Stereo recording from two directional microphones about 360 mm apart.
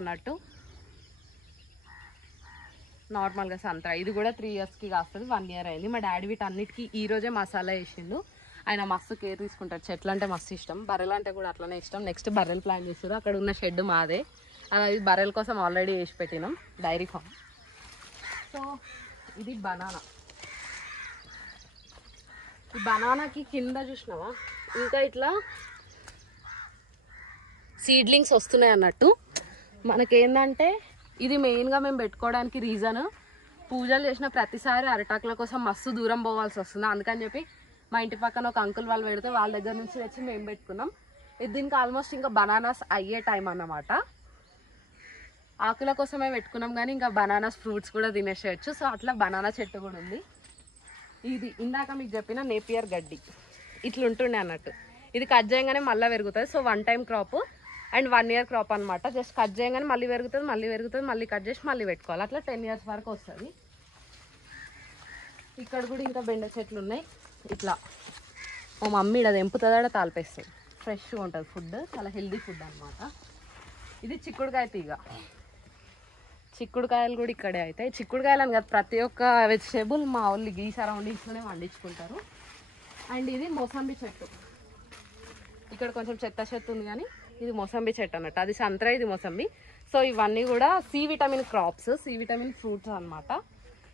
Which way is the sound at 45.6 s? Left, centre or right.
Centre.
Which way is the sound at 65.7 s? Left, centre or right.
Centre.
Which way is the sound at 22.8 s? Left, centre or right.
Centre.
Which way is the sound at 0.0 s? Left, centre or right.
Centre.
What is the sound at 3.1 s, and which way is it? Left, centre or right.
Speech, centre.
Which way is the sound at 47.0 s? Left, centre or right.
Centre.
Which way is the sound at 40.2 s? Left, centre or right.
Centre.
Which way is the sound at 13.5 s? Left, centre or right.
Centre.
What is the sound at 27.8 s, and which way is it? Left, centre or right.
A woman's voice, right.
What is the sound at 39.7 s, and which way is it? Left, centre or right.
Speech, right.